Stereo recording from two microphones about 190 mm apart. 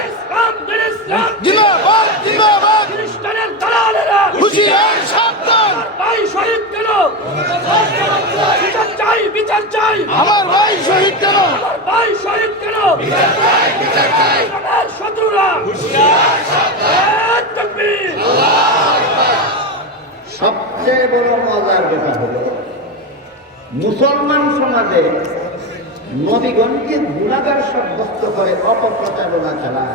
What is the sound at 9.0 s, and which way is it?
Crowd, 5° left (ahead or behind).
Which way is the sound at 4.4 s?
25° left (ahead or behind).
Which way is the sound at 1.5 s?
25° left (ahead or behind).